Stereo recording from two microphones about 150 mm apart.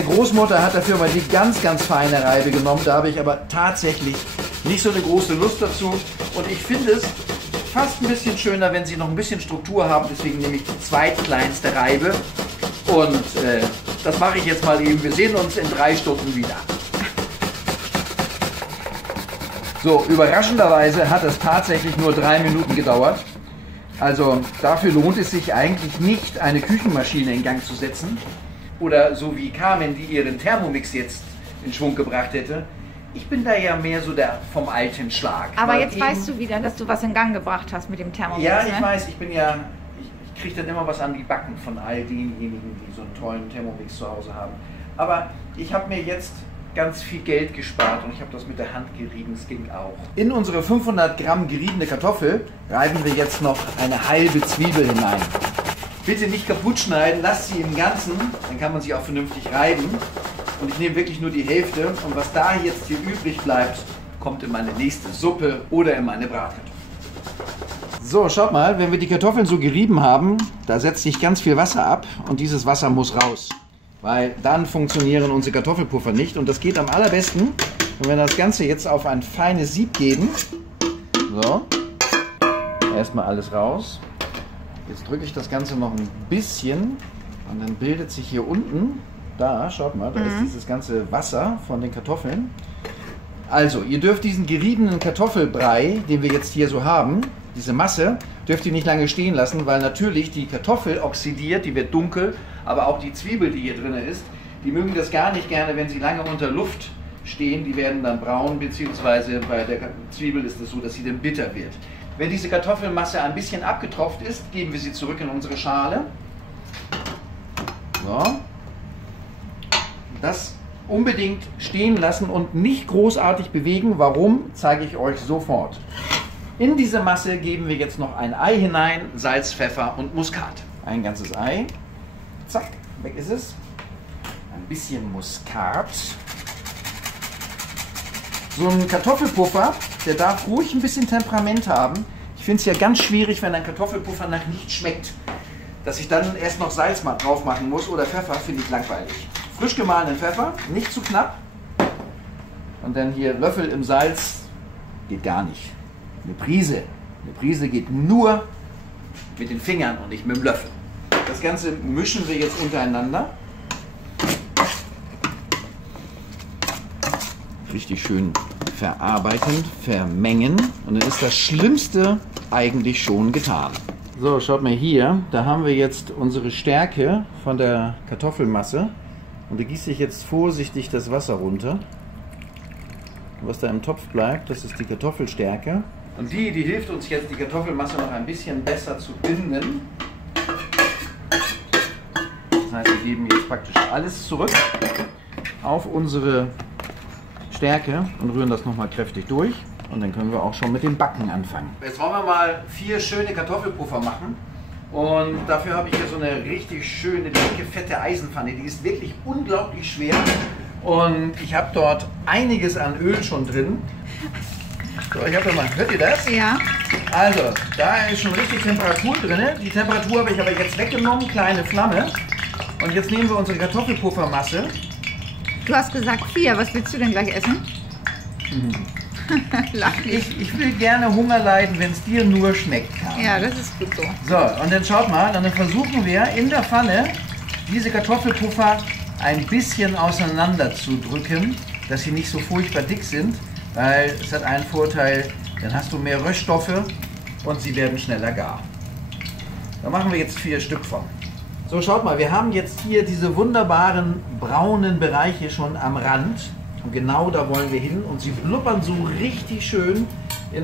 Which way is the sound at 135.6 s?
30° right (ahead or behind).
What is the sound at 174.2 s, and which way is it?
Speech, 30° right (ahead or behind).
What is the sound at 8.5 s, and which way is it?
Rub, centre (ahead or behind).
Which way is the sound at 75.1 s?
60° right (ahead or behind).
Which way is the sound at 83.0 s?
40° right (ahead or behind).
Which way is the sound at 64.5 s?
Centre (ahead or behind).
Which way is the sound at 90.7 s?
40° right (ahead or behind).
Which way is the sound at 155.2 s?
35° right (ahead or behind).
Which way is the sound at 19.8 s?
20° right (ahead or behind).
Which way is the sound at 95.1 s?
35° right (ahead or behind).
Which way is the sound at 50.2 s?
20° right (ahead or behind).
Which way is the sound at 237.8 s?
Centre (ahead or behind).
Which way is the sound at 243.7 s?
Centre (ahead or behind).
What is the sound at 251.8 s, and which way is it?
A man's voice, 30° left (ahead or behind).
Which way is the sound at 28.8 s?
10° left (ahead or behind).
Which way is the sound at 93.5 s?
35° right (ahead or behind).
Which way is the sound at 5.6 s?
5° left (ahead or behind).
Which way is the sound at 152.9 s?
30° right (ahead or behind).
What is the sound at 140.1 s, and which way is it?
Speech, 20° right (ahead or behind).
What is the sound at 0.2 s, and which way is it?
Rub, 25° right (ahead or behind).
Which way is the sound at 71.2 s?
35° right (ahead or behind).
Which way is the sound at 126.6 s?
35° right (ahead or behind).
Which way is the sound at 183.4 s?
55° right (ahead or behind).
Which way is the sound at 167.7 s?
40° right (ahead or behind).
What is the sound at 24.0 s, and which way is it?
Rub, 20° right (ahead or behind).